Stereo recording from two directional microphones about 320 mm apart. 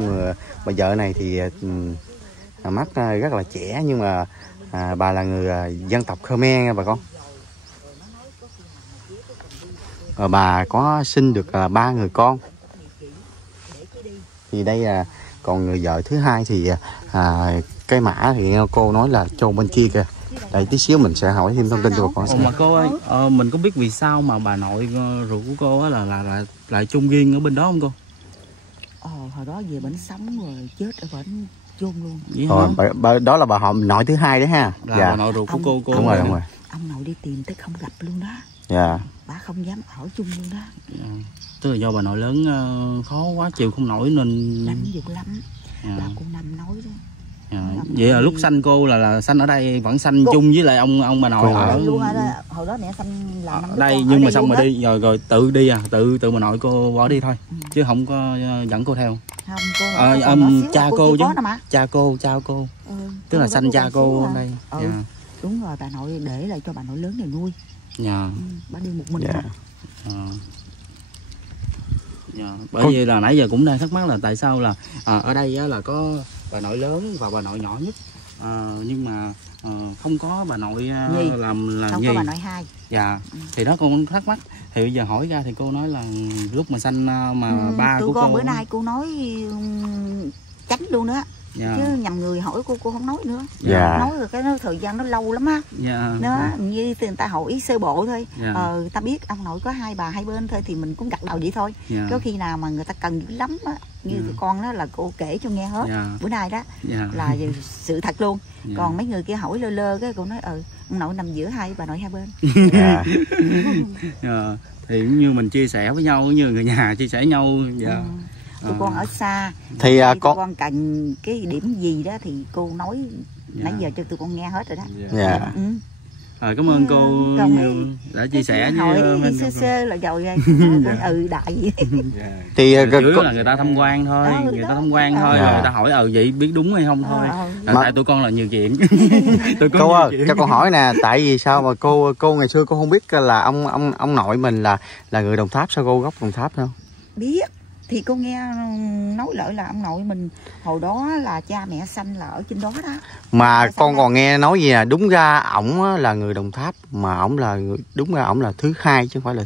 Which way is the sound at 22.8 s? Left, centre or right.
Right.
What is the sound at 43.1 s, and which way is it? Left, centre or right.
Speech, right.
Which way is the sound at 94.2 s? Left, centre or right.
Centre.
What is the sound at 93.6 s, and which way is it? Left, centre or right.
Speech, centre.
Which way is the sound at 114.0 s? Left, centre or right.
Right.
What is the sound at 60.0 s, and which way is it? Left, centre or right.
Speech, right.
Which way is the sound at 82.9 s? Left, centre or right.
Right.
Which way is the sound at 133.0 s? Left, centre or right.
Right.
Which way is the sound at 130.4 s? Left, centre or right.
Right.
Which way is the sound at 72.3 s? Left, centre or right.
Right.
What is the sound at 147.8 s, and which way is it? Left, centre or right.
Speech, right.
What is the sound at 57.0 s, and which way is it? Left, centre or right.
Speech, right.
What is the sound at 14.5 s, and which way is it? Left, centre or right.
Speech, centre.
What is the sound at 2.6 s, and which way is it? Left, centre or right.
Speech, centre.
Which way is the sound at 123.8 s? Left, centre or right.
Centre.